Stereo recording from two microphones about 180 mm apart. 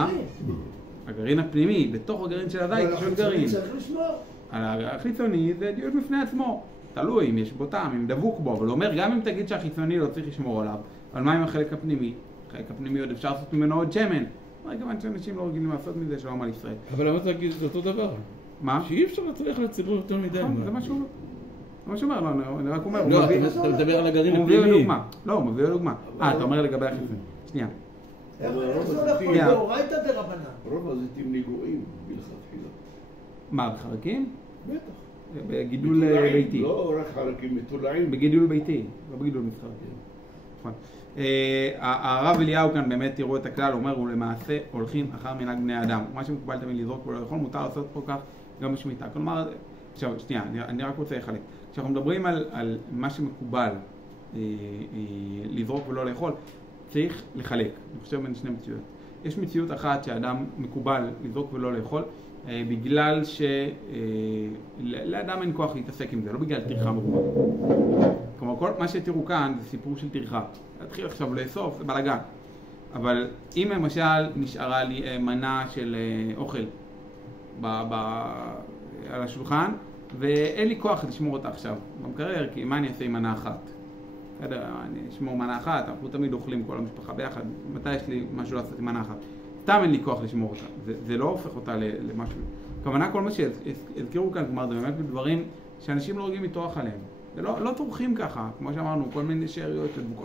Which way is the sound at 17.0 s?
45° left (ahead or behind).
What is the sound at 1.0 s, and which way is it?
Speech, centre (ahead or behind).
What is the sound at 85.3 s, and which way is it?
Speech, centre (ahead or behind).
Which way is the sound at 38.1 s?
10° left (ahead or behind).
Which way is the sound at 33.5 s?
10° left (ahead or behind).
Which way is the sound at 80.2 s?
5° left (ahead or behind).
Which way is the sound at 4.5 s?
5° right (ahead or behind).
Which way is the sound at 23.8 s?
60° left (ahead or behind).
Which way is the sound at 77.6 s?
Centre (ahead or behind).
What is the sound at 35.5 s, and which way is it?
A man's voice, 10° left (ahead or behind).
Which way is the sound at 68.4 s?
Centre (ahead or behind).